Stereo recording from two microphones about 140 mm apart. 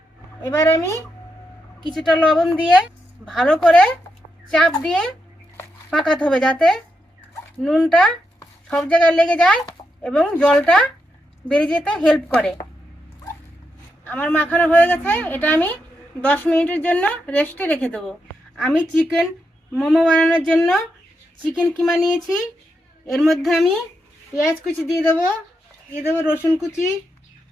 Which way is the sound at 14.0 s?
10° left (ahead or behind).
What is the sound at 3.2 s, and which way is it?
A woman's voice, 5° left (ahead or behind).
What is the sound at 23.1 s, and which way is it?
Speech, centre (ahead or behind).